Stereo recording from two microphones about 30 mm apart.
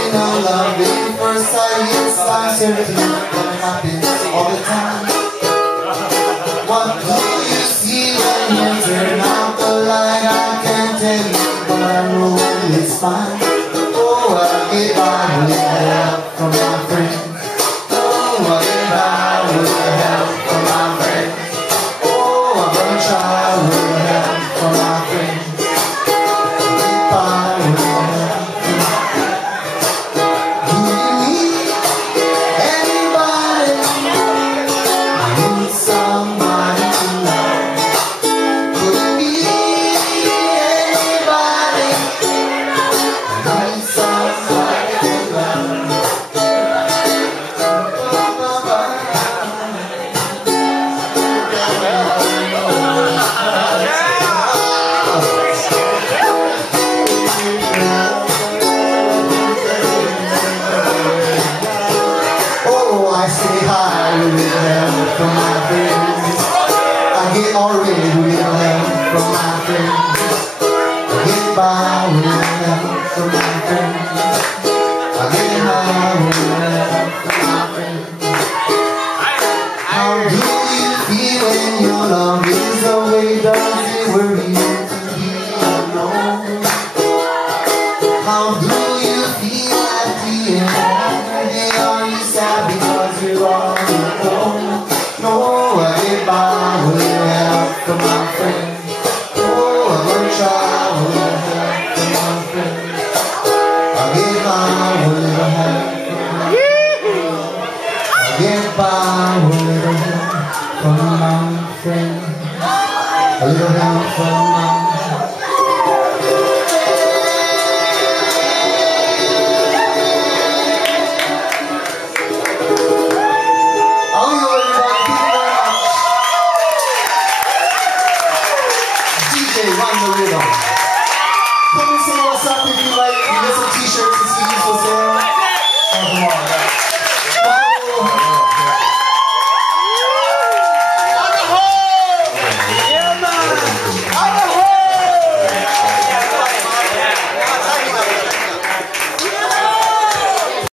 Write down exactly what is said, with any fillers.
Our love at first sight, yes, I'm certain that happens all the time. What do you see when you turn out the light? I can't tell you, but I know it's fine. Oh, I get by with help from my friends. Oh, I get by with help from my friends. Oh, I'm gonna try with help from my friends. Get by with help from my friends. Do you need anybody? I need somebody to love. Could it be anybody? I need somebody to love. Oh, I say hi with help from my friends. I get already with help from my friends. I get by with help from my friends. I get high with help from my friends. How do you feel when your love is away? Does it worry you to be alone? How do you feel at the end of the day? Are you sad because you're all alone? No, I get by with help from my friends. Oh, I'm gonna try with help from my friends. I get by with help from my friends. I get by with help from my friends. A little help from my Run the rhythm. Come and say what's up if you like. You get some t-shirts and C Ds for sale. Oh, come on. On the hole! Yeah, man! On the hole!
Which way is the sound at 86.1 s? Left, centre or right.
Centre.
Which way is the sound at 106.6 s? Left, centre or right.
Left.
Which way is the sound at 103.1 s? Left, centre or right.
Centre.